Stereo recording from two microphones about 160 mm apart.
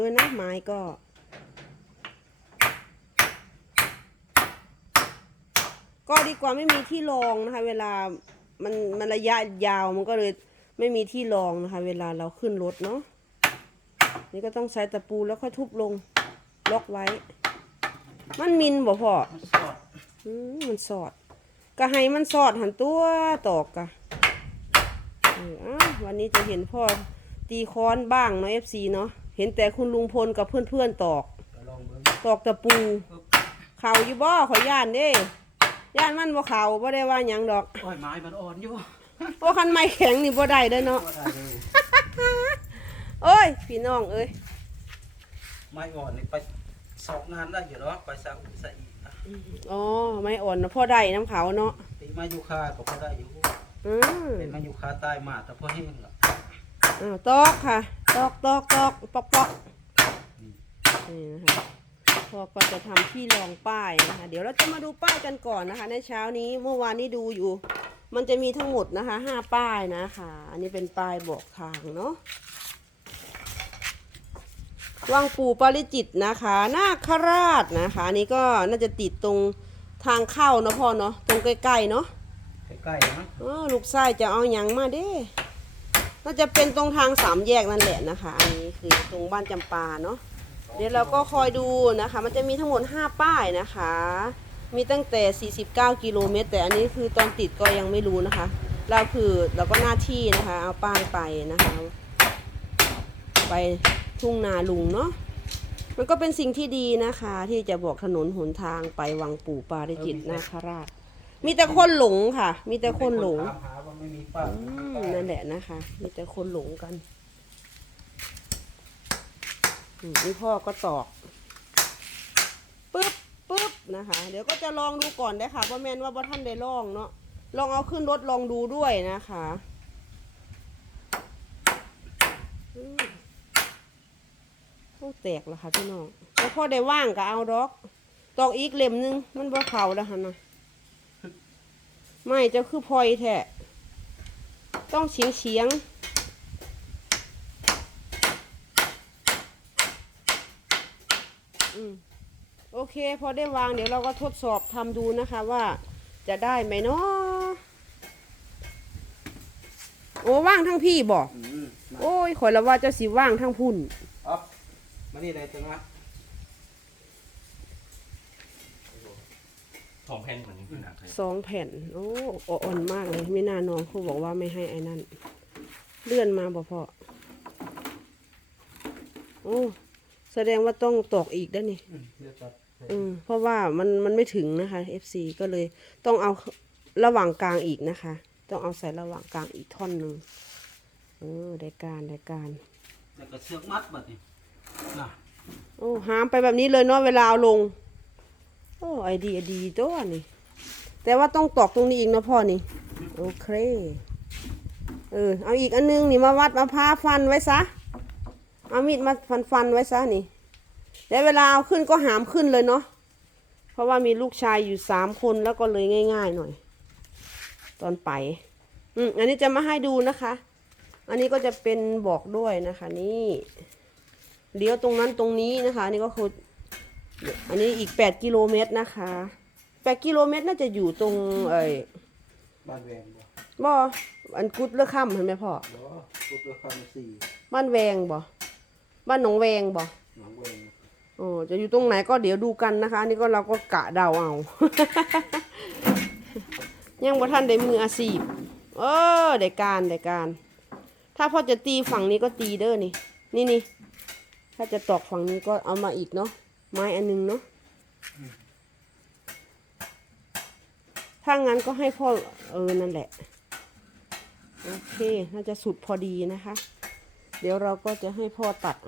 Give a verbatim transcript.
ด้วยนะไม้ก็ก็ดีกว่าไม่มีที่รองนะคะเวลามันมันระยะยาวมันก็เลยไม่มีที่รองนะคะเวลาเราขึ้นรถเนาะนี่ก็ต้องใช้ตะปูแล้วค่อยทุบลงล็อกไว้มันมินบ่พออืมมันสอดก็ให้มันสอดหันตัวตอกกะเออวันนี้จะเห็นพ่อตีค้อนบ้างเนาะ เอฟ ซี เนาะเห็นแต่คุณลุงพลกับเพื่อนๆตอกตอกตะปูเข่าอยู่บ่ขอย่านเด้ย่านมันบ่เข่าบ่ได้ว่าหยังดอกโอ้ยไม้มันอ่อนอยู่เพราะคันไม้แข็งนี่บ่ได้เด้อเนาะโอ้ยพี่น้องเอ้ยไม้อ่อนนี่ไปสองงานได้อยู่เนาะไปซาอุซาอีอ๋อไม้อ่อนนะพ่อได้น้ำเขาเนาะตีไม้ยูคาก็พ่อได้อยู่อือเป็นไม้ยูคาใต้มาแต่พ่อแห้งละอ้าวตอกค่ะตอกตอกตอกปอกปอกนี่นะคะพ่อก็จะทำที่รองป้ายนะคะเดี๋ยวเราจะมาดูป้ายกันก่อนนะคะในเช้านี้เมื่อวานนี้ดูอยู่มันจะมีทั้งหมดนะคะห้าป้ายนะคะอันนี้เป็นป้ายบอกทางเนาะวังปู่ปาริจิตนะคะนาคราชนะคะอันนี้ก็น่าจะติดตรงทางเข้าเนาะพ่อเนาะตรงใกล้ๆเนาะใกล้ๆนะอ๋อลูกไส้จะเอาหยังมาเด้น่าจะเป็นตรงทางสามแยกนั่นแหละนะคะอันนี้คือตรงบ้านจำปาเนาะเดี๋ยวเราก็คอยดูนะคะมันจะมีทั้งหมดห้าป้ายนะคะมีตั้งแต่สี่สิบเก้ากิโลเมตรแต่อันนี้คือตอนติดก็ยังไม่รู้นะคะเราคือเราก็หน้าที่นะคะเอาป้ายไปนะคะไปทุ่งนาลุงเนาะมันก็เป็นสิ่งที่ดีนะคะที่จะบอกถนนหนทางไปวังปู่ปาริจิตนาคราชมีแต่คนหลงค่ะมีแต่คนหลงนั่นแหละนะคะมีแต่คนหลงกันนี่พ่อก็ตอกปึ๊บปึ๊บนะคะเดี๋ยวก็จะลองดูก่อนได้ค่ะเพราะแม่นว่าบ่ท่านได้ลองเนาะลองเอาขึ้นรถลองดูด้วยนะคะต้องแตกแล้วค่ะพี่น้องแล้วพ่อได้ว่างก็เอาดอกตอกอีกเล่มนึงมันบ่เข่าแล้วค่ะนะไม่จะคือพลอยแท้ต้องเฉียงเฉียงอืมโอเคพอได้วางเดี๋ยวเราก็ทดสอบทำดูนะคะว่าจะได้ไหมเนาะโอ้ว่างทั้งพี่บอกโอ้ยขอละว่าจะสิว่างทั้งพุ่นอ๊อฟมานี่เลยจังวะสองแผ่นเหมือนนี้นะสองแผ่นโอ้อ่อนมากเลยไม่น่าน้องเขาบอกว่าไม่ให้ไอ้นั่นเลื่อนมาบ่พอโอ้แสดงว่าต้องตอกอีกได้นี่อืมเพราะว่ามันมันไม่ถึงนะคะ เอฟ ซี ก็เลยต้องเอาระหว่างกลางอีกนะคะต้องเอาใส่ระหว่างกลางอีกท่อนหนึ่งเออได้การได้การแล้วก็เชือกมัดแบบนี้นะโอ้หามไปแบบนี้เลยเนาะเวลาเอาลงโอ้ไอเดียดีตัวนี่แต่ว่าต้องตอกตรงนี้อีกนะพ่อนี่โอเคเออเอาอีกอันนึงนี่มาวัดมาพาฟันไว้ซะเอามีดมาฟันฟันไว้ซะนี่แล้วเวลาเอาขึ้นก็หามขึ้นเลยเนาะเพราะว่ามีลูกชายอยู่สามคนแล้วก็เลยง่ายๆหน่อยตอนไปอืมอันนี้จะมาให้ดูนะคะอันนี้ก็จะเป็นบอกด้วยนะคะนี่เดี๋ยวตรงนั้นตรงนี้นะคะนี่ก็คืออันนี้อีกแปดกิโลเมตรนะคะแปดกิโลเมตรน่าจะอยู่ตรงไอ้บ้านแวงบ่บ่อันกุดเลือกค่ำเห็นไหมพ่อบ่กุดเลือกค่ำสี่บ้านแวงบ่บ้านหนองแวงบ่หนองแวงโอ้จะอยู่ตรงไหนก็เดี๋ยวดูกันนะคะนี่ก็เราก็กะเดาเอา ยังบ่ท่านได้มืออาชีพเออได้การได้การถ้าพ่อจะตีฝั่งนี้ก็ตีเด้อนี่นี่นี่ถ้าจะตอกฝั่งนี้ก็เอามาอีกเนาะไม้อันนึงเนาะถ้างั้นก็ให้พ่อเออนั่นแหละโอเคน่าจะสุดพอดีนะคะเดี๋ยวเราก็จะให้พ่อตัด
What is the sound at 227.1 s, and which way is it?
Speech, 5° right (ahead or behind).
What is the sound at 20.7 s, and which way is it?
Speech, 15° left (ahead or behind).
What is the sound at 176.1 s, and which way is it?
Speech, 5° left (ahead or behind).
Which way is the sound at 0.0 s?
15° left (ahead or behind).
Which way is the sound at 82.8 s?
15° left (ahead or behind).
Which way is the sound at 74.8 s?
20° right (ahead or behind).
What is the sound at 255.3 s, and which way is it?
Speech, 20° right (ahead or behind).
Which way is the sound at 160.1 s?
5° right (ahead or behind).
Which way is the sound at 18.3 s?
10° left (ahead or behind).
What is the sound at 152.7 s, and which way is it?
Cutlery, 15° left (ahead or behind).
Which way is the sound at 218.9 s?
10° right (ahead or behind).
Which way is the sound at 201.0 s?
15° right (ahead or behind).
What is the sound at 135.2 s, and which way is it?
Cutlery, 10° left (ahead or behind).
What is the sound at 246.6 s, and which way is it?
Speech, centre (ahead or behind).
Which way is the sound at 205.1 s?
15° right (ahead or behind).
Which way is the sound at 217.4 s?
5° right (ahead or behind).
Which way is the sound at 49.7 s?
10° left (ahead or behind).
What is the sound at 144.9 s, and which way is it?
Cutlery, 10° left (ahead or behind).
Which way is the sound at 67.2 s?
15° left (ahead or behind).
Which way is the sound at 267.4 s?
20° right (ahead or behind).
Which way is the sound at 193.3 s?
10° left (ahead or behind).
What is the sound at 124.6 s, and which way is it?
Speech, 10° left (ahead or behind).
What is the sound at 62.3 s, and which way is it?
Clapping, 15° left (ahead or behind).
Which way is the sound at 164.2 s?
30° right (ahead or behind).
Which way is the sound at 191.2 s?
5° right (ahead or behind).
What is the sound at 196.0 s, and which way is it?
Speech, 10° right (ahead or behind).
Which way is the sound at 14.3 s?
15° left (ahead or behind).